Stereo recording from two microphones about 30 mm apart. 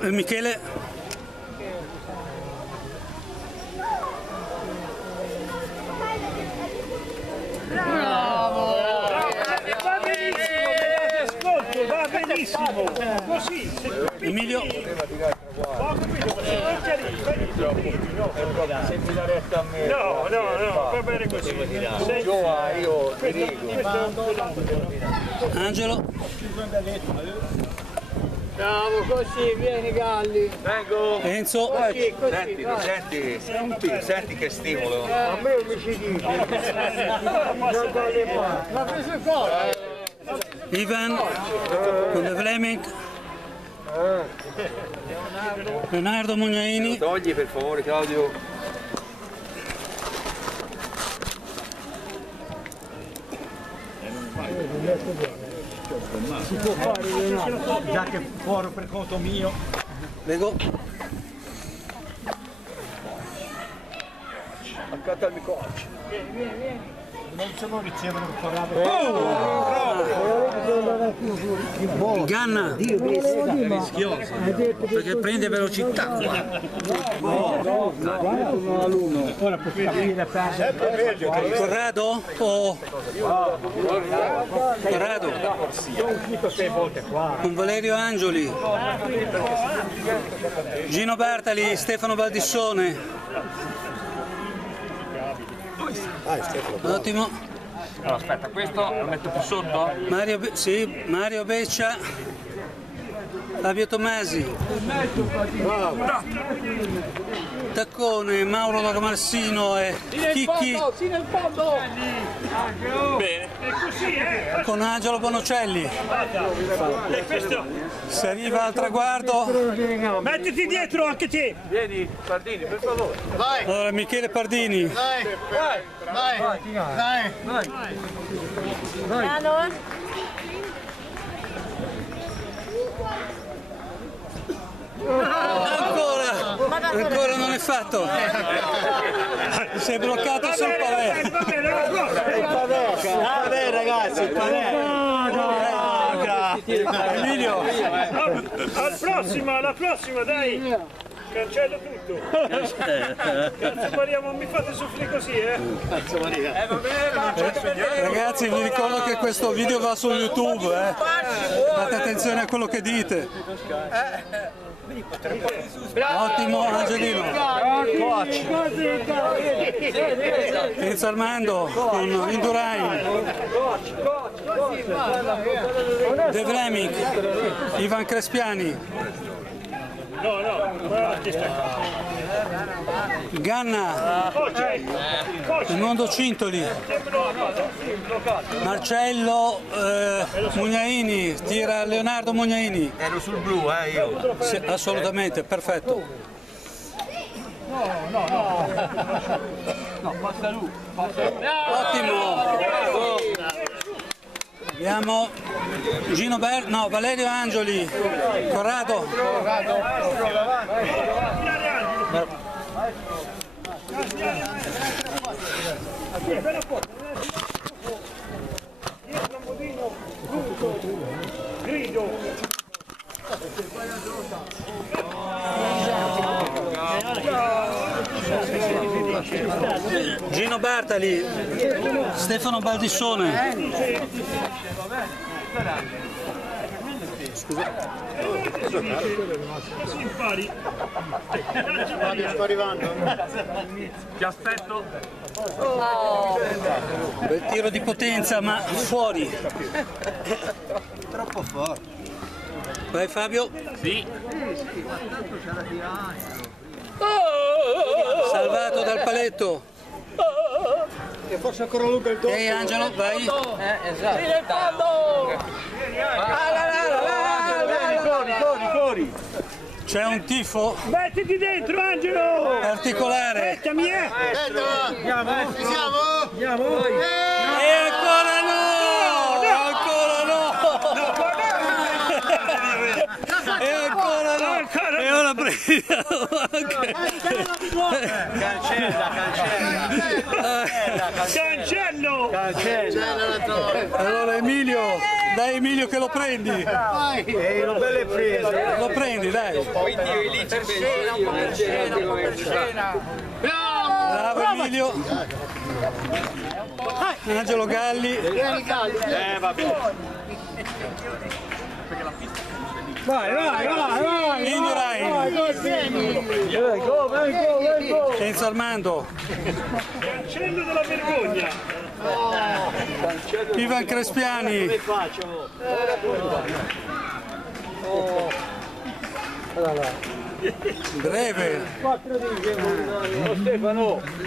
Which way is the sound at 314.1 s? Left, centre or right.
Right.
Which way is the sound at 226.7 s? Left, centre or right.
Right.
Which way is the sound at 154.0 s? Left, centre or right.
Left.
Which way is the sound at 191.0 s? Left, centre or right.
Centre.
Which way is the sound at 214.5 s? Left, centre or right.
Centre.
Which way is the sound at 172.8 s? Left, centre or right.
Right.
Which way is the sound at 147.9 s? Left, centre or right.
Centre.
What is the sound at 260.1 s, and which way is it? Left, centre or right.
Opera, right.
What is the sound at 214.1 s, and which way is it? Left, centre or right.
A man's voice, centre.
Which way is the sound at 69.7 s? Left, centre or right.
Centre.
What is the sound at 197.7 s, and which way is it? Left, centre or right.
A man's voice, centre.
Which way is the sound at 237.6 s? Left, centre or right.
Centre.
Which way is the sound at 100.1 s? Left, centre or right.
Centre.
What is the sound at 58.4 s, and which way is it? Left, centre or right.
Speech, centre.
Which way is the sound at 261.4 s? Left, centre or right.
Left.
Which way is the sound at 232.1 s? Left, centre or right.
Centre.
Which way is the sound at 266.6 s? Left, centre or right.
Centre.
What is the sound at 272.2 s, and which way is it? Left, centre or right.
Speech, centre.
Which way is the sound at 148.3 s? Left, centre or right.
Centre.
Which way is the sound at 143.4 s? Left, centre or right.
Centre.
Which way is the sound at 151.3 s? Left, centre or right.
Left.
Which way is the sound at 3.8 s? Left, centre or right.
Centre.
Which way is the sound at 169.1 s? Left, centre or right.
Right.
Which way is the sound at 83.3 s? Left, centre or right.
Centre.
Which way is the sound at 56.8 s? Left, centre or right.
Centre.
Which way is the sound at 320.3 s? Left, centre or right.
Centre.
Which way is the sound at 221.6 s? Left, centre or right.
Centre.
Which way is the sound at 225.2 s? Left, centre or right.
Right.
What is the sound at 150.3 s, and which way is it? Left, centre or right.
Speech, centre.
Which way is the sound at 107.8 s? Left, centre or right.
Centre.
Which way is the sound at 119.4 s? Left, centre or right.
Centre.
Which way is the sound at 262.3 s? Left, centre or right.
Centre.